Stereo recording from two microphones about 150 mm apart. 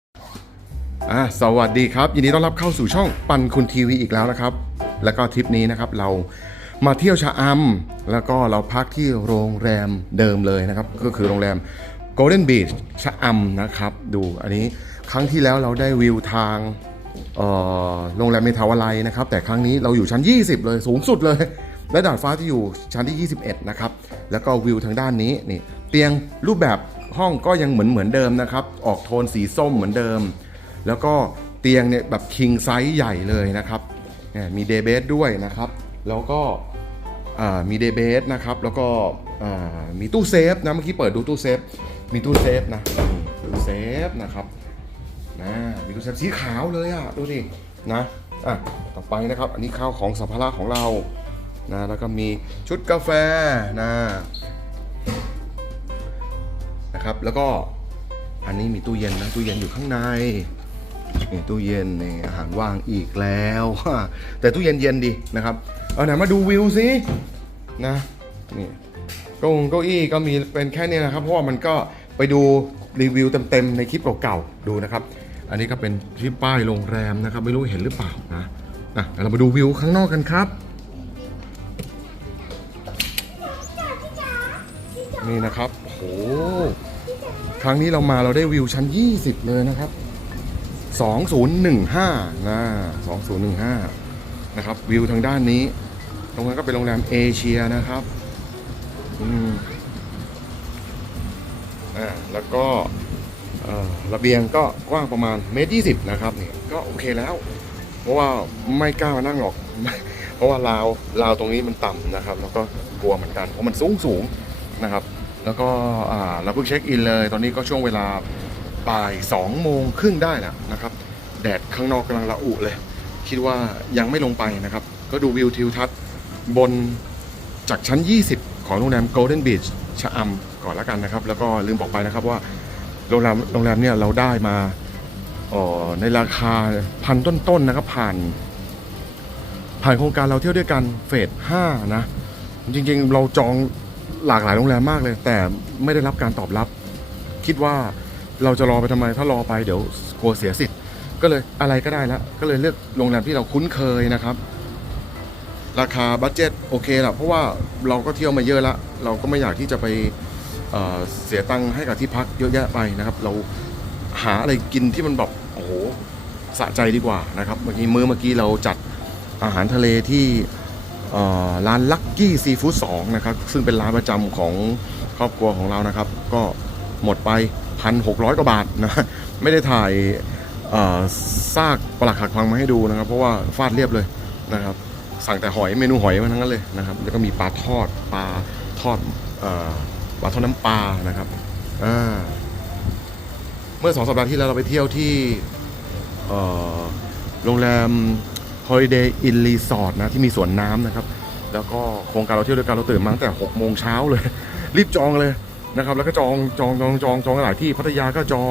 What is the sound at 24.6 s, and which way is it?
Speech, 35° right (ahead or behind).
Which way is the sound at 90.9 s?
10° right (ahead or behind).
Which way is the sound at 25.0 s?
20° right (ahead or behind).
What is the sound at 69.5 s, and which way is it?
A man's voice, 5° right (ahead or behind).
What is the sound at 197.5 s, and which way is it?
Speech, 10° right (ahead or behind).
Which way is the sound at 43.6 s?
Centre (ahead or behind).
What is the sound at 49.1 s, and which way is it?
Speech, 10° left (ahead or behind).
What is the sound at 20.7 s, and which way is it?
Speech, 35° right (ahead or behind).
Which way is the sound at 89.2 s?
30° right (ahead or behind).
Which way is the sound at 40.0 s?
Centre (ahead or behind).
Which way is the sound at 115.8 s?
5° right (ahead or behind).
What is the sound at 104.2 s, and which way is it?
Speech, 20° right (ahead or behind).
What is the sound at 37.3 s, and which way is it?
Speech, 5° right (ahead or behind).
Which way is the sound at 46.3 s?
Centre (ahead or behind).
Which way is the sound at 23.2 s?
20° right (ahead or behind).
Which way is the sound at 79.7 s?
25° right (ahead or behind).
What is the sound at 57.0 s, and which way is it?
Speech, centre (ahead or behind).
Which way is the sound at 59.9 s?
Centre (ahead or behind).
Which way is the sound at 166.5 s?
5° right (ahead or behind).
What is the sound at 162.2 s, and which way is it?
Speech, centre (ahead or behind).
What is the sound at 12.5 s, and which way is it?
Speech, 10° right (ahead or behind).